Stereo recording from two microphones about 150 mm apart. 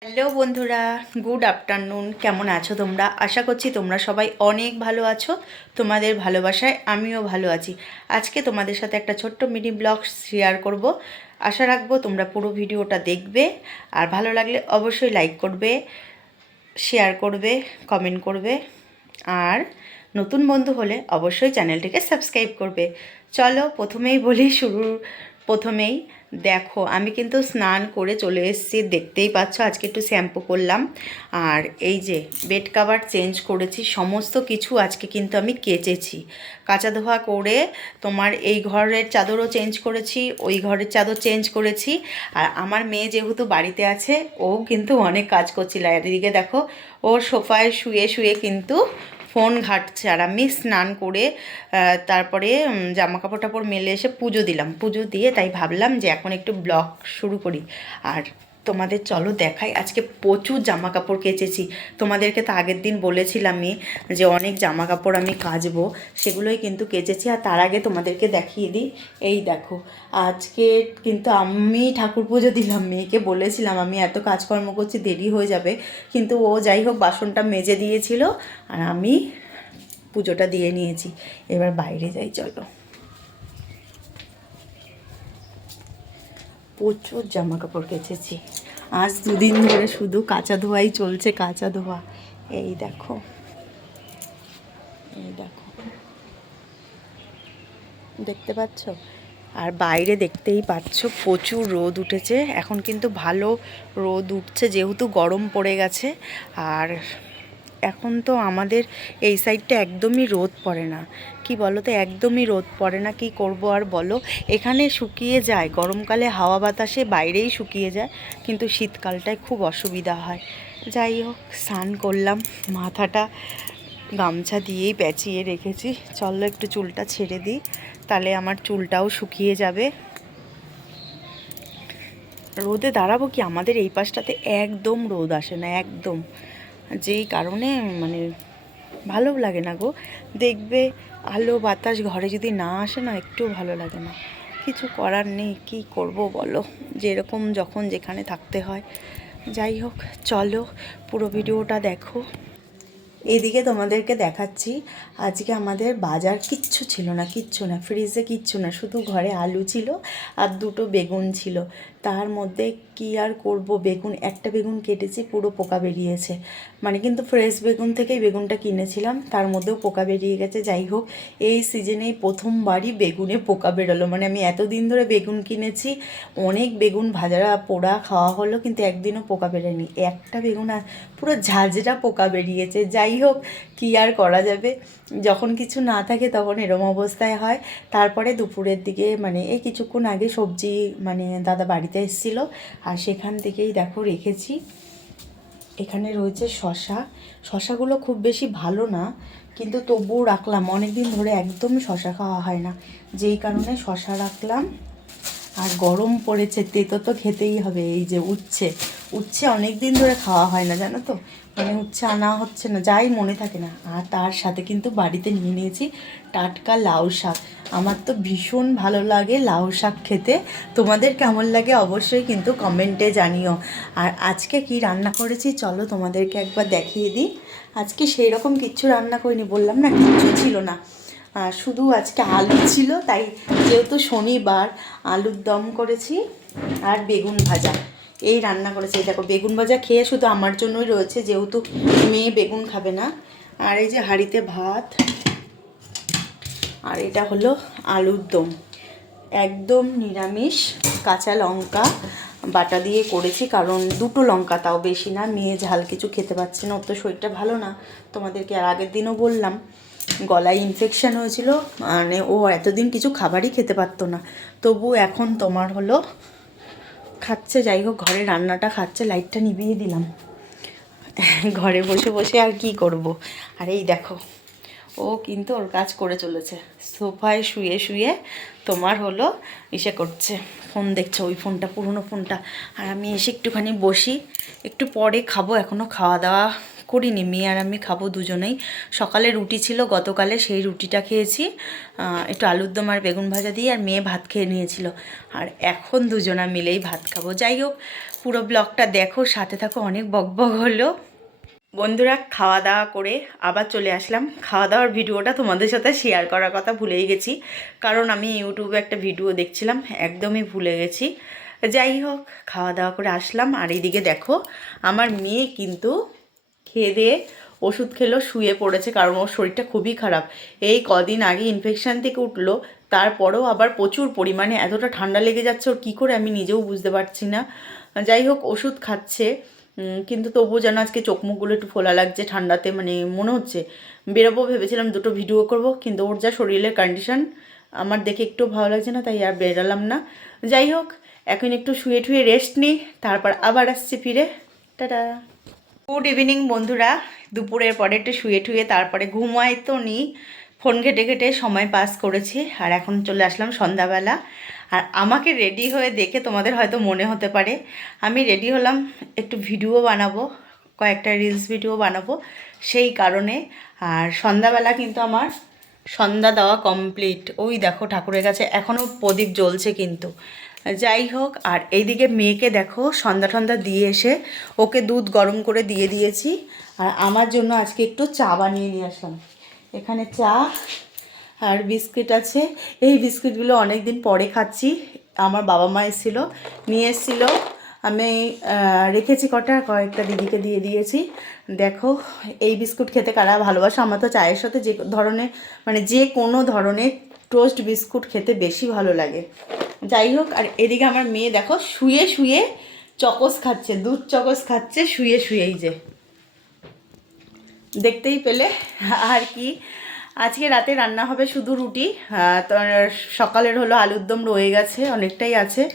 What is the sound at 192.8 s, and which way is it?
Speech, 30° left (ahead or behind).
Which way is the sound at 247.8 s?
50° left (ahead or behind).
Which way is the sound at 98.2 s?
25° left (ahead or behind).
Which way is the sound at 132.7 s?
10° left (ahead or behind).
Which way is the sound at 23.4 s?
10° left (ahead or behind).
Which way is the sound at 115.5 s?
10° left (ahead or behind).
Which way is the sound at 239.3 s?
35° left (ahead or behind).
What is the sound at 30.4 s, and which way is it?
Speech, 10° left (ahead or behind).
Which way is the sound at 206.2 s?
25° left (ahead or behind).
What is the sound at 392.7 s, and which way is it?
A woman's voice, 20° left (ahead or behind).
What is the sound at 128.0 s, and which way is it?
Speech, 10° left (ahead or behind).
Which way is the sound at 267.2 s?
10° left (ahead or behind).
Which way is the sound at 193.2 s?
55° left (ahead or behind).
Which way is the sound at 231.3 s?
10° left (ahead or behind).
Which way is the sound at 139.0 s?
10° left (ahead or behind).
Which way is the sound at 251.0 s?
20° left (ahead or behind).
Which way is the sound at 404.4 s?
55° left (ahead or behind).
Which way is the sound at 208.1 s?
25° left (ahead or behind).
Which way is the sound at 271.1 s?
20° left (ahead or behind).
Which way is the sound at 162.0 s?
15° left (ahead or behind).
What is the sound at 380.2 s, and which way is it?
A woman's voice, 35° left (ahead or behind).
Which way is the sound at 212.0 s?
20° left (ahead or behind).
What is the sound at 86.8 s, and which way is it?
Speech, 15° left (ahead or behind).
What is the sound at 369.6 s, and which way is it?
A woman's voice, centre (ahead or behind).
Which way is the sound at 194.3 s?
45° left (ahead or behind).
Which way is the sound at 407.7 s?
20° left (ahead or behind).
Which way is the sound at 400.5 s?
45° left (ahead or behind).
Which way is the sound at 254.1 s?
20° left (ahead or behind).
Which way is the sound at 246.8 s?
35° left (ahead or behind).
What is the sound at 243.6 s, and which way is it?
Speech, 70° left (ahead or behind).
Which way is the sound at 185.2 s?
15° left (ahead or behind).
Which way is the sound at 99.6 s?
5° left (ahead or behind).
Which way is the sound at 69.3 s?
30° left (ahead or behind).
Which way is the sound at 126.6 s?
15° left (ahead or behind).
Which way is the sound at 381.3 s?
30° left (ahead or behind).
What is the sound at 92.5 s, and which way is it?
Speech, centre (ahead or behind).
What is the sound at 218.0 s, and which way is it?
A woman's voice, 20° left (ahead or behind).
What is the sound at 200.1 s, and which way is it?
A woman's voice, 25° left (ahead or behind).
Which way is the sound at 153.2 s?
20° left (ahead or behind).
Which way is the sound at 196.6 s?
35° left (ahead or behind).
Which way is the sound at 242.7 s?
40° left (ahead or behind).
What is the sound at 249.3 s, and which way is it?
Speech, 40° left (ahead or behind).